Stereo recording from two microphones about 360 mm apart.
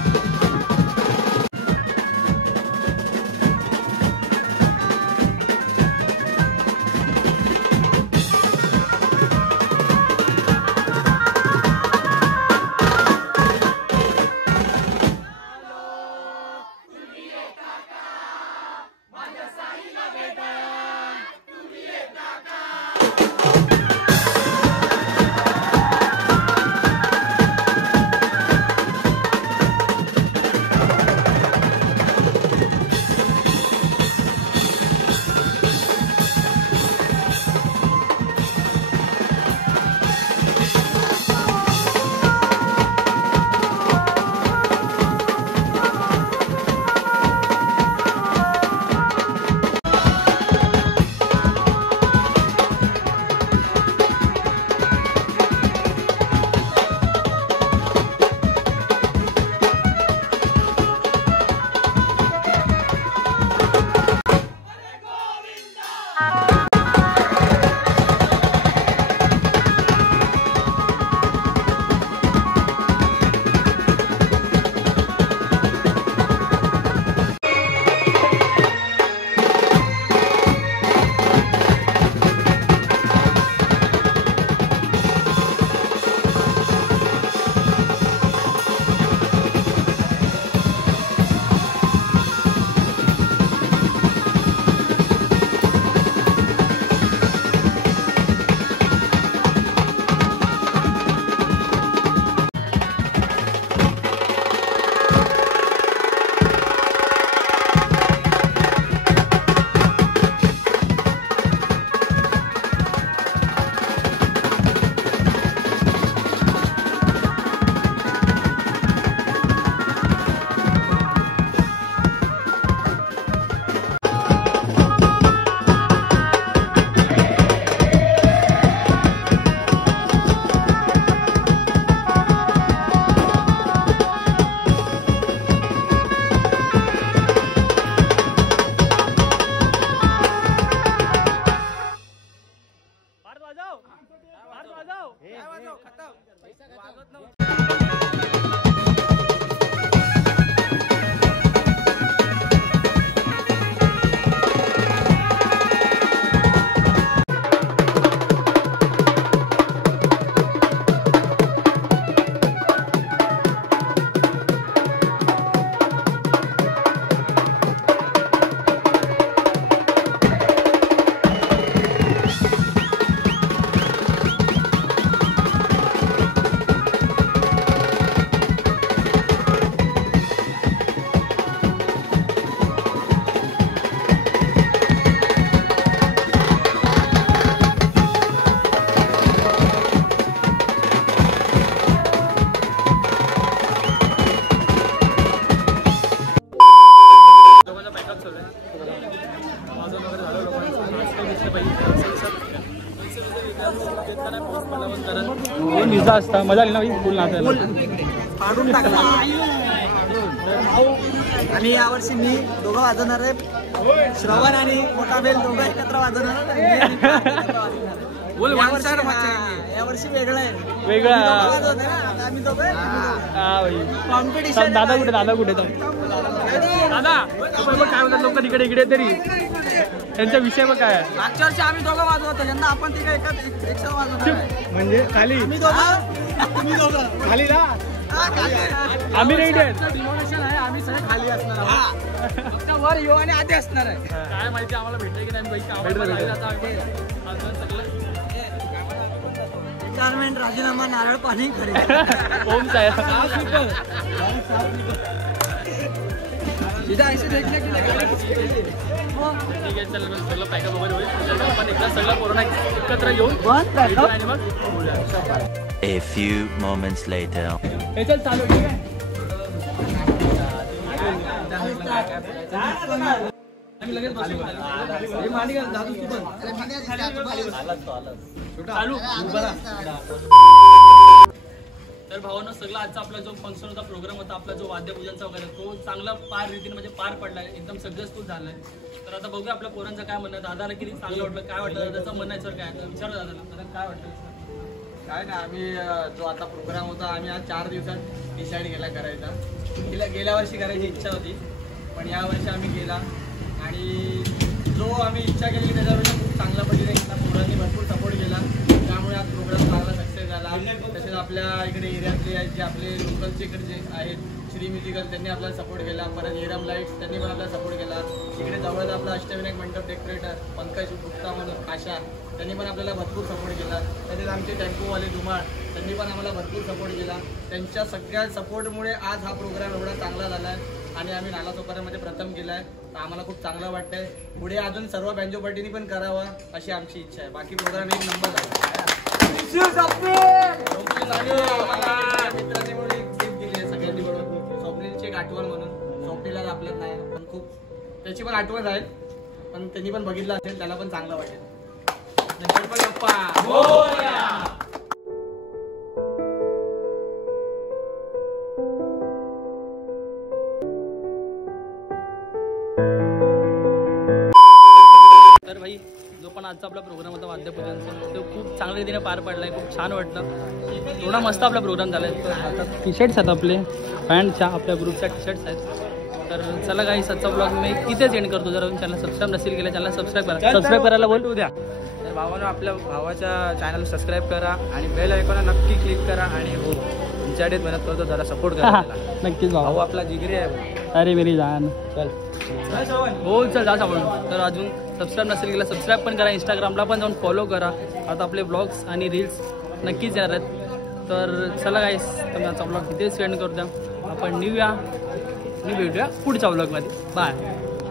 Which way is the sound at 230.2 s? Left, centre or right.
Centre.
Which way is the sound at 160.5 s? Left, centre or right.
Right.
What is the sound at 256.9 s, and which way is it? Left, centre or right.
Speech, left.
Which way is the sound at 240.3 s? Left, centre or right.
Centre.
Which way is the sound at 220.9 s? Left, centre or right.
Centre.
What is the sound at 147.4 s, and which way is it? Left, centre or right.
Music, right.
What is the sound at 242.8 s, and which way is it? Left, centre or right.
Speech, centre.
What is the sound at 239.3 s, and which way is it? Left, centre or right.
Speech, centre.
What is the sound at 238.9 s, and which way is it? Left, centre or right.
Speech, centre.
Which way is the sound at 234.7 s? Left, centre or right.
Left.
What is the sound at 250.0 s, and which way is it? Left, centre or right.
Speech, centre.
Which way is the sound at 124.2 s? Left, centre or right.
Centre.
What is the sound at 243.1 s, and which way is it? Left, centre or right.
Speech, left.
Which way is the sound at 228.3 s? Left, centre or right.
Centre.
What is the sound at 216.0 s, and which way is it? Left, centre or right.
Chatter, centre.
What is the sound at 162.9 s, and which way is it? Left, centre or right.
Music, centre.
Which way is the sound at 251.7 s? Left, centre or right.
Centre.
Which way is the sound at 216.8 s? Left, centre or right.
Centre.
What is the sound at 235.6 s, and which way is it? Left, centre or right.
Speech, centre.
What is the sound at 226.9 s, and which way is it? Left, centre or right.
Speech, centre.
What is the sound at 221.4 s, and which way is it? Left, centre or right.
Speech, centre.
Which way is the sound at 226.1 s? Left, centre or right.
Left.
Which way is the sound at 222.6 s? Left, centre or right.
Centre.